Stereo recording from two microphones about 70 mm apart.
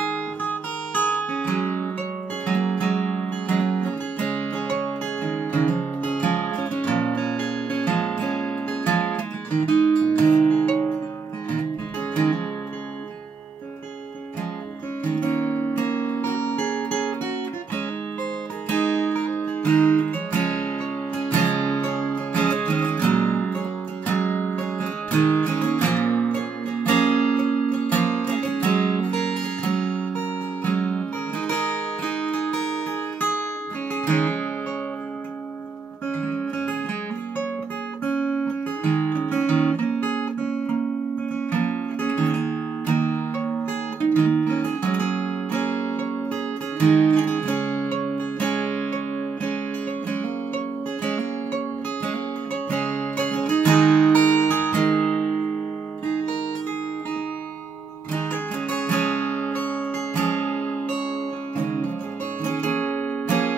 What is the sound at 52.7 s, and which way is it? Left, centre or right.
Music, centre.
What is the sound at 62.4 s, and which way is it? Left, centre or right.
Music, left.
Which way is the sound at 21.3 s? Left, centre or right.
Left.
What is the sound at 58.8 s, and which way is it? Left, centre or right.
Music, left.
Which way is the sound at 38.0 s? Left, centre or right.
Left.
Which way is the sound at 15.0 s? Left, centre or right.
Left.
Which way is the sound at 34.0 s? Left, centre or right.
Left.